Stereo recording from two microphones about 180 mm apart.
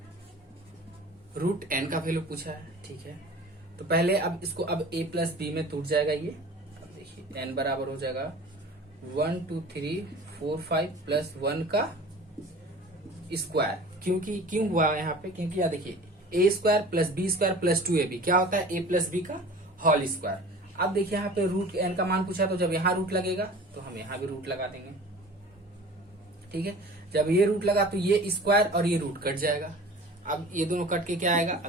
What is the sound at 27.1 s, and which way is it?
Speech, 60° right (ahead or behind).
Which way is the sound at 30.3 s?
45° right (ahead or behind).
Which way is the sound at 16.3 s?
55° right (ahead or behind).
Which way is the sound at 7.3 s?
60° right (ahead or behind).